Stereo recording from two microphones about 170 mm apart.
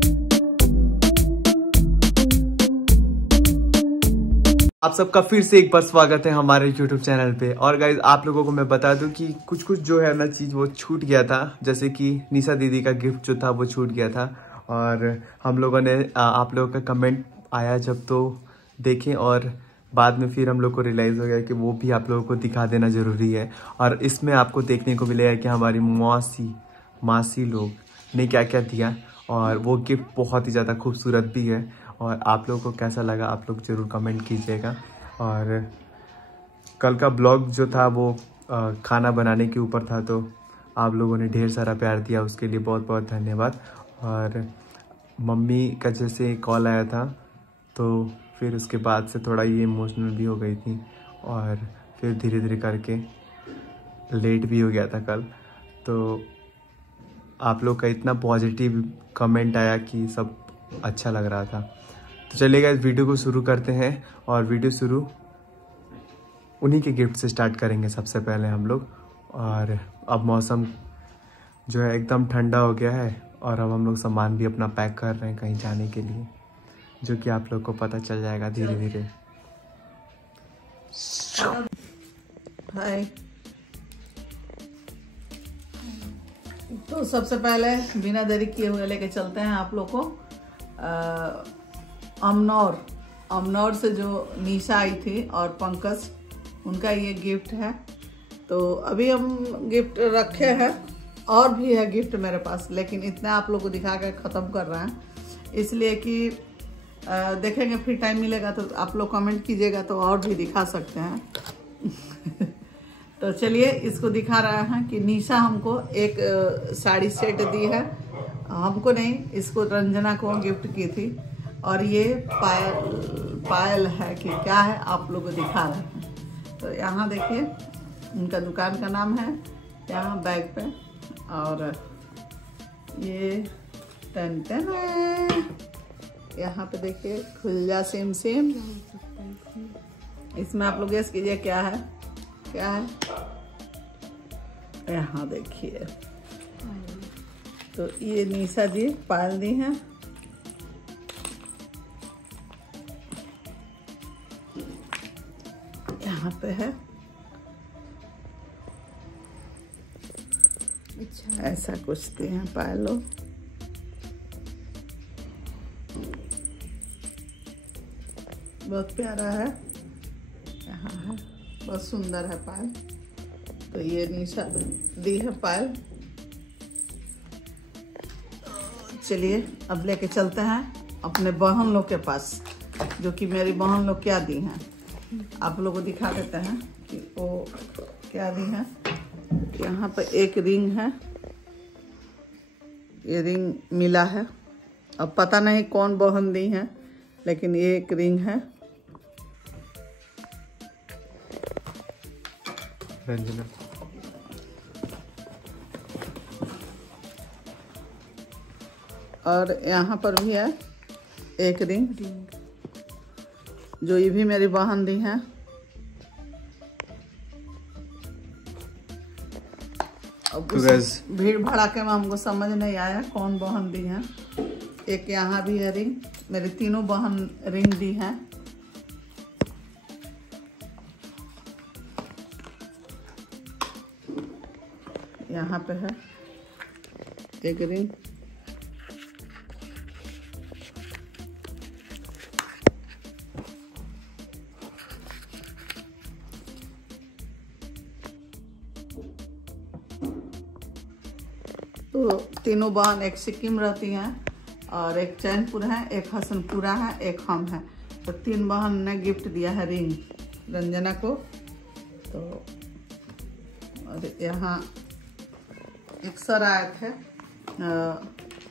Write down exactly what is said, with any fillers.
आप सबका फिर से एक बार स्वागत है हमारे यूट्यूब चैनल पे। और गाइज आप लोगों को मैं बता दूं कि कुछ कुछ जो है ना चीज़ वो छूट गया था, जैसे कि निशा दीदी का गिफ्ट जो था वो छूट गया था। और हम लोगों ने आप लोगों का कमेंट आया जब तो देखें, और बाद में फिर हम लोग को रियलाइज़ हो गया कि वो भी आप लोगों को दिखा देना ज़रूरी है। और इसमें आपको देखने को मिलेगा कि हमारी मौसी मासी लोग ने क्या क्या दिया, और वो गिफ्ट बहुत ही ज़्यादा खूबसूरत भी है। और आप लोगों को कैसा लगा आप लोग ज़रूर कमेंट कीजिएगा। और कल का ब्लॉग जो था वो आ, खाना बनाने के ऊपर था, तो आप लोगों ने ढेर सारा प्यार दिया, उसके लिए बहुत बहुत धन्यवाद। और मम्मी का जैसे कॉल आया था तो फिर उसके बाद से थोड़ा ये इमोशनल भी हो गई थी, और फिर धीरे धीरे करके लेट भी हो गया था कल। तो आप लोग का इतना पॉजिटिव कमेंट आया कि सब अच्छा लग रहा था। तो चलिएगा इस वीडियो को शुरू करते हैं, और वीडियो शुरू उन्हीं के गिफ्ट से स्टार्ट करेंगे सबसे पहले हम लोग। और अब मौसम जो है एकदम ठंडा हो गया है, और अब हम लोग सामान भी अपना पैक कर रहे हैं कहीं जाने के लिए, जो कि आप लोग को पता चल जाएगा धीरे धीरे। हाय, तो सबसे पहले बिना देरी किए हुए लेके चलते हैं आप लोग को अमनौर अमनौर से जो निशा आई थी और पंकज, उनका ये गिफ्ट है। तो अभी हम गिफ्ट रखे हैं, और भी है गिफ्ट मेरे पास, लेकिन इतने आप लोग को दिखा के ख़त्म कर रहे हैं, इसलिए कि आ, देखेंगे फिर टाइम मिलेगा तो आप लोग कमेंट कीजिएगा तो और भी दिखा सकते हैं। तो चलिए इसको दिखा रहा है कि निशा हमको एक साड़ी सेट दी है, हमको नहीं, इसको रंजना को गिफ्ट की थी। और ये पायल पायल है कि क्या है आप लोग को दिखा रहे हैं। तो यहाँ देखिए उनका दुकान का नाम है यहाँ बैग पे, और ये टन टन है, यहाँ पे देखिए खुल्ला सिम सिम। इसमें आप लोग गेस कीजिए क्या है क्या है। यहाँ देखिए, तो ये निशा जी पायल दी हैं। यहाँ पे है अच्छा, ऐसा कुछ दी हैं पायलो। बहुत प्यारा है, यहाँ है, बहुत सुंदर है पायल। तो ये निशा दी है पायल। चलिए अब लेके चलते हैं अपने बहन लोग के पास, जो कि मेरी बहन लोग क्या दी हैं आप लोगों को दिखा देते हैं कि वो क्या दी हैं। यहाँ पे एक रिंग है, ये रिंग मिला है, अब पता नहीं कौन बहन दी है, लेकिन ये एक रिंग है रंजना। और यहाँ पर भी है एक रिंग, जो ये भी मेरी बहन दी है। अब भीड़ भड़ाके में हमको समझ नहीं आया कौन बहन दी है। एक यहाँ भी है रिंग, मेरी तीनों बहन रिंग दी है। यहाँ पे है एक रिंग, तो तीनों बहन एक सिक्किम रहती हैं, और एक चैनपुर है, एक हसनपुरा है, एक हम है। तो तीन बहन ने गिफ्ट दिया है रिंग रंजना को। तो और यहाँ एक सर आए थे,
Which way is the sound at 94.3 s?
Centre (ahead or behind).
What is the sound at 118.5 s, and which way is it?
A woman's voice, 15° right (ahead or behind).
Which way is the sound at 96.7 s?
20° right (ahead or behind).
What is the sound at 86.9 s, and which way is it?
A woman's voice, 30° right (ahead or behind).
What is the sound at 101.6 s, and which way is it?
Speech, centre (ahead or behind).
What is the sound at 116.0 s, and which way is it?
Speech, 35° right (ahead or behind).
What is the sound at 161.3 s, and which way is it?
Speech, centre (ahead or behind).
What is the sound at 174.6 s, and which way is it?
Speech, centre (ahead or behind).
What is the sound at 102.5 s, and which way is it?
Speech, 20° right (ahead or behind).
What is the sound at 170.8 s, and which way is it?
Music, centre (ahead or behind).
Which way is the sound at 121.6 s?
15° right (ahead or behind).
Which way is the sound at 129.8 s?
Centre (ahead or behind).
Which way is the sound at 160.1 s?
Centre (ahead or behind).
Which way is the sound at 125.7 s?
Centre (ahead or behind).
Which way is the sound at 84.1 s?
Centre (ahead or behind).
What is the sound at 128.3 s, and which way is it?
A woman's voice, 10° right (ahead or behind).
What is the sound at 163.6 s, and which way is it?
Music, centre (ahead or behind).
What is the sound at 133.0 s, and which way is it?
Music, centre (ahead or behind).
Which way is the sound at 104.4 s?
25° right (ahead or behind).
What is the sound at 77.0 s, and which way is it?
Speech, 15° left (ahead or behind).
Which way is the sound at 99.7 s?
35° right (ahead or behind).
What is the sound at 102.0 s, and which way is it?
Music, 20° right (ahead or behind).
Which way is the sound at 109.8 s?
15° right (ahead or behind).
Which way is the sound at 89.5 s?
Centre (ahead or behind).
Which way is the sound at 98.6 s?
15° right (ahead or behind).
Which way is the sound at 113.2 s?
5° right (ahead or behind).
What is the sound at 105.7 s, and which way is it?
Music, 15° right (ahead or behind).